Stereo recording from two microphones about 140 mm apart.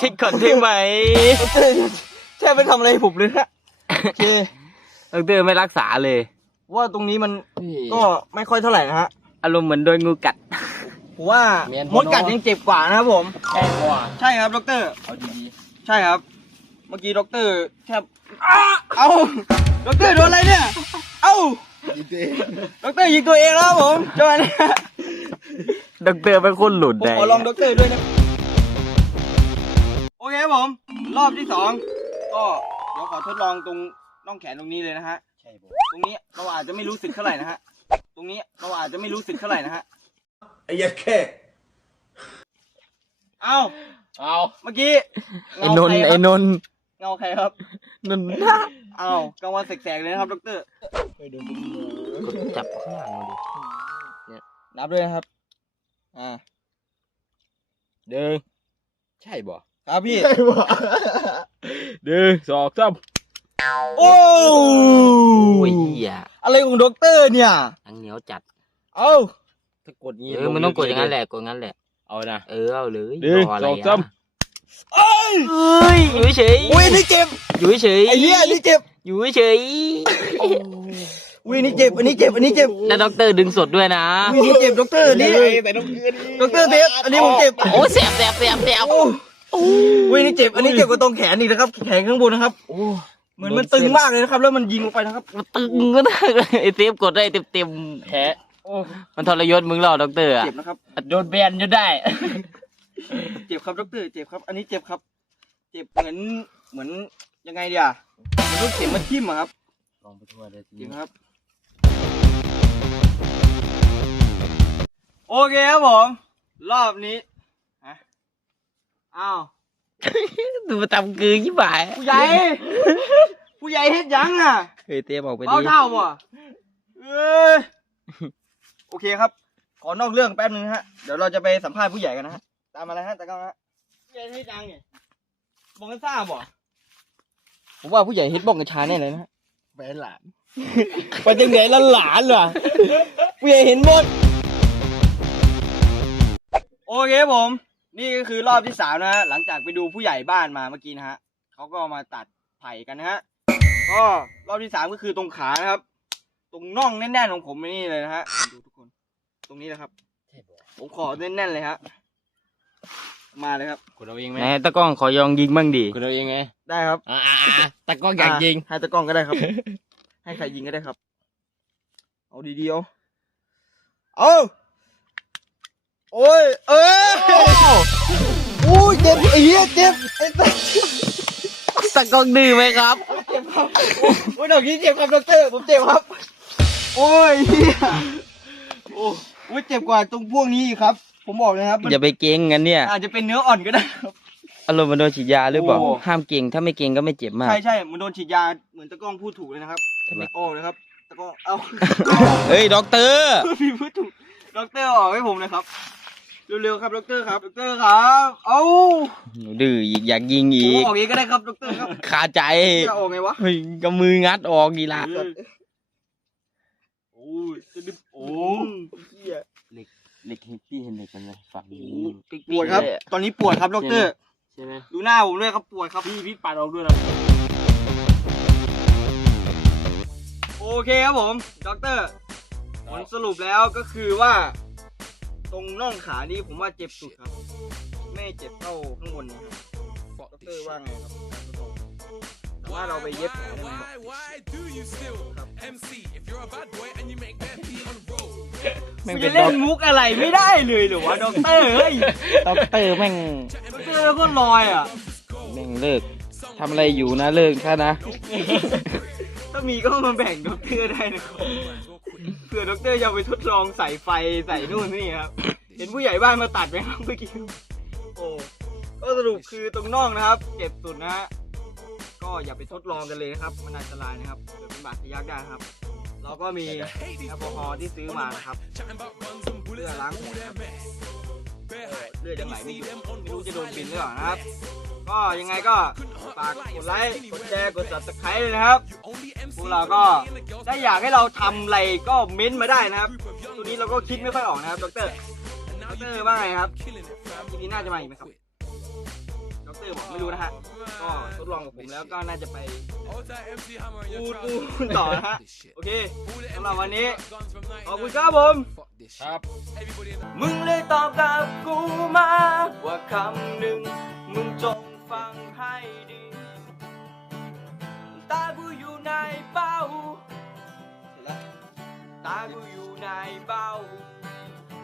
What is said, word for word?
ทิกก่อนได้ไหมแทบไม่ทำอะไรผมเลยนะโอเคดร.ไม่รักษาเลยว่าตรงนี้มันก็ไม่ค่อยเท่าไหร่นะฮะอารมณ์เหมือนโดนงูกัดผมว่ามดกัดยังเจ็บกว่านะครับผมแค่กว่าใช่ครับดร.เอาดีๆใช่ครับเมื่อกี้ดร.แค่เอ้าดร.โดนอะไรเนี่ยเอ้าดร.ยิงตัวเองแล้วผมจังหวะนี้ดร.เป็นคนหลุดได้ผมขอลองดร.ด้วยนะโอเคครับผมรอบที่สองก็เดี๋ยวขอทดลองตรงน่องแขนตรงนี้เลยนะฮะใช่ผมตรงนี้เราอาจจะไม่รู้สึกเท่าไหร่นะฮะตรงนี้เราอาจจะไม่รู้สึกเท่าไหร่นะฮะไอ้ยักษ์แค่เอาเอาเมื่อกี้ไอ้นนไอ้นนเงาใครครับนนเอากลางวันแสกๆเลยนะครับดร.ไปดูตรงนี้จับข้างหลังดิเนี่ยนับด้วยนะครับอ่าเดินใช่บ่ครับพี่ใช่บ่เดินสองสามโอ้ยเหี้ยอะไรของดร.เนี่ยอันเหนียวจัดเอ้าถ้ากดงี้เออมันต้องกดอย่างนั้นแหละกดงั้นแหละเอานะเออเอาเลยเดินสองสามเอ้ยเอ้ยอยู่เฉยอุ้ยนี่เจ็บอยู่เฉยไอ้เหี้ยนี่เจ็บอยู่เฉยอุ้ยนี่เจ็บอันนี้เจ็บอันนี้เจ็บแล้วดร.ดึงสดด้วยนะอุ้ยนี่เจ็บดร.นี่แต่ดร.ดร.เจ็บอันนี้ผมเจ็บโอ้แสบแสบแสบแสบอุ้ยนี่เจ็บอันนี้เจ็บกว่าตรงแขนอีกนะครับแขนข้างบนนะครับโอ้เหมือนมันตึงมากเลยนะครับแล้วมันยิงลงไปนะครับมันตึงก็ได้ไอ้เซฟกดได้เต็มเต็มแผลมันทรยศมึงแล้วดร.อ่ะเจ็บนะครับโดนแบนจะได้เจ็บครับดร.เจ็บครับอันนี้เจ็บครับเจ็บเหมือนเหมือนยังไงเดียวมันต้องเข็มมาทิ่มอะครับลองไปทั่วเลยจริงครับโอเคครับผมรอบนี้ฮะอ้าวดูมาทำกือยี่บ่ายผู้ใหญ่ผู้ใหญ่เฮ็ดยังอ่ะเฮ้ยเต้บอกไปดิเอาเท่าบ่เออโอเคครับขอนอกเรื่องแป๊บนึงฮะเดี๋ยวเราจะไปสัมภาษณ์ผู้ใหญ่กันนะฮะตามมาเลยฮะตามมาผู้ใหญ่เฮ็ดยังเนี่ยบอกกันทราบบ่ผมว่าผู้ใหญ่เฮ็ดบ้องกัญชาแน่เลยนะไปหลานไปจังไหนละหลานเหรอผู้ใหญ่เห็นหมดโอเคผมนี่ก็คือรอบที่สามนะฮะหลังจากไปดูผู้ใหญ่บ้านมาเมื่อกี้นะฮะเขาก็มาตัดไผ่กันนะฮะก็รอบที่สามก็คือตรงขานะครับตรงน่องแน่นๆของผมนี่เลยนะฮะดูทุกคนตรงนี้นะครับผมขอแน่นๆเลยฮะมาเลยครับกดเอาเองไหมไหนตะก้องขอยองยิงบ้างดิกดเอาเองไงได้ครับอ่าตะก้องอยากยิงให้ตะก้องก็ได้ครับให้ใครยิงก็ได้ครับ เอาดีๆเอาเอาโอ้ยเออโอ้ยเจ็บไอ้เหี้ยเจ็บไอ้ตาตะกองดื้อไหมครับเจ็บครับโอ้ยดอกนี้เจ็บครับดอกเตอร์ผมเจ็บครับโอ้ยเหี้ยโอ้ยเจ็บกว่าตรงพวกนี้ครับผมบอกเลยครับอย่าไปเก่งกันเนี่ยอาจจะเป็นเนื้ออ่อนก็ได้ครับอารมณ์มันโดนฉีดยาหรือเปล่าห้ามเก่งถ้าไม่เก่งก็ไม่เจ็บมากใช่ใช่มันโดนฉีดยาเหมือนตะกล้องพูดถูกเลยนะครับทำไมออกเลยครับตะกล้องเอาเฮ้ยด็อกเตอร์พี่พูดถูกด็อกเตอร์ออกให้ผมเลยครับเร็วๆครับด็อกเตอร์ครับด็อกเตอร์ครับเอาดื้ออีกอยากยิงอีกออกอีกก็ได้ครับด็อกเตอร์ครับคาใจจะออกไงวะก็มืองัดออกดีละโอ้ยจะดึบโอ้ยเหล็กเหล็กพี่เห็นเหล็กกันไหมฝั่งนี้ปวดครับตอนนี้ปวดครับด็อกเตอร์ใช่ไหมดูหน้าผมด้วยครับปวดครับพี่พี่ปัดออกด้วยนะโอเคครับผมด็อกเตอร์ผลสรุปแล้วก็คือว่าตรงน่องขานี้ผมว่าเจ็บสุดครับไม่เจ็บเท่าข้างบนนี้ครับด็อกเตอร์ว่าไงครับแต่ว่าเราไปเย็บแผลได้ไหมมึงจะเล่นมุกอะไรไม่ได้เลยหรือวะด็อกเตอร์เฮ้ยด็อกเตอร์แม่งด็อกเตอร์ก็ลอยอ่ะแม่งเลิกทำอะไรอยู่นะเลิกซะนะถ้ามีก็มาแบ่งด็อกเตอร์ได้นะครับเผื่อด็อกเตอร์จะไปทดลองใส่ไฟใส่นู่นนี่ครับเห็นผู้ใหญ่บ้านมาตัดไหมครับเมื่อกี้โอ้ก็สรุปคือตรงน่องนะครับเจ็บสุดนะฮะก็อย่าไปทดลองกันเลยนะครับมันอันตรายนะครับเดี๋ยวเป็นบาดทะยักได้ครับเราก็มีแอลกอฮอล์ที่ซื้อมานะครับเพื่อล้างเลือดยังไหลไม่หยุดไม่รู้จะโดนบินหรือเปล่านะครับก็ยังไงก็ฝากกดไลค์กดแชร์กด ซับสไครบ์ เลยนะครับพวกเราก็ถ้าอยากให้เราทำอะไรก็เม้นต์มาได้นะครับตัวนี้เราก็คิดไม่ค่อยออกนะครับด็อกเตอร์ด็อกเตอร์ว่าไงครับทีนี้น่าจะมาอีกไหมครับด็อกเตอร์บอกไม่รู้นะฮะก็ทดลองกับผมแล้วก็น่าจะไปพูดพูดต่อนะฮะโอเคสำหรับวันนี้ขอบคุณครับผมครับมึงเลยตอบกับกูมาว่าคำหนึ่งมึงจงฟังให้ดีตากูอยู่ในเป้าตากูอยู่ในเป้า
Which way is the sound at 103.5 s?
10° left (ahead or behind).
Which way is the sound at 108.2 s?
Centre (ahead or behind).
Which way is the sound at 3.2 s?
15° left (ahead or behind).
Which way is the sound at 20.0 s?
10° left (ahead or behind).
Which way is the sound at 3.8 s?
10° right (ahead or behind).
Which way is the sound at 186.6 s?
Centre (ahead or behind).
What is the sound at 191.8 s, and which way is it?
A man's voice, 5° right (ahead or behind).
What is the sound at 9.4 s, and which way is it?
A man's voice, 10° right (ahead or behind).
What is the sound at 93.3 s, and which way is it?
Speech, 20° left (ahead or behind).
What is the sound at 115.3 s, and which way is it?
Speech, 10° left (ahead or behind).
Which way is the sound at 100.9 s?
5° right (ahead or behind).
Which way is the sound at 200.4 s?
20° left (ahead or behind).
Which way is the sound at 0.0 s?
5° right (ahead or behind).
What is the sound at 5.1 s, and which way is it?
Speech, 10° right (ahead or behind).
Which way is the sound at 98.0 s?
10° right (ahead or behind).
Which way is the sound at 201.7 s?
Centre (ahead or behind).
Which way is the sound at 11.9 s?
5° left (ahead or behind).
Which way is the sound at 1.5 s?
25° left (ahead or behind).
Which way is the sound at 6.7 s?
20° left (ahead or behind).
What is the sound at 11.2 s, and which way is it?
A man's voice, 25° left (ahead or behind).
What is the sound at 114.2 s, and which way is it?
Music, centre (ahead or behind).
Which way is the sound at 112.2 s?
Centre (ahead or behind).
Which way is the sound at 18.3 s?
15° right (ahead or behind).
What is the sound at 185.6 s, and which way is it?
Speech, 25° right (ahead or behind).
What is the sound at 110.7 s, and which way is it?
Speech, 10° left (ahead or behind).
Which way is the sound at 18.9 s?
10° left (ahead or behind).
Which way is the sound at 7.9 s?
15° left (ahead or behind).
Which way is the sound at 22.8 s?
5° left (ahead or behind).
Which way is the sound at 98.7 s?
5° left (ahead or behind).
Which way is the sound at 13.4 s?
Centre (ahead or behind).